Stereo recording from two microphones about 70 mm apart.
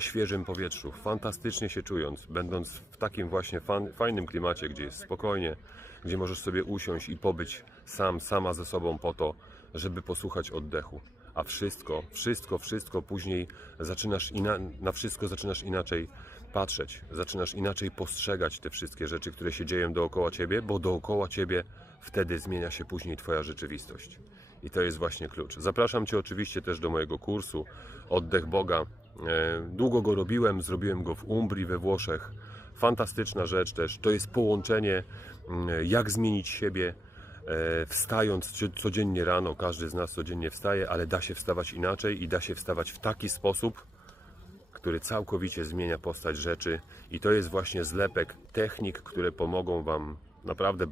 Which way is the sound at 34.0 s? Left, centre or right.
Left.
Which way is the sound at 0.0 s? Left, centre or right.
Left.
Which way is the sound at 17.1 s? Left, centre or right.
Left.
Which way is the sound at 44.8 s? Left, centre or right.
Left.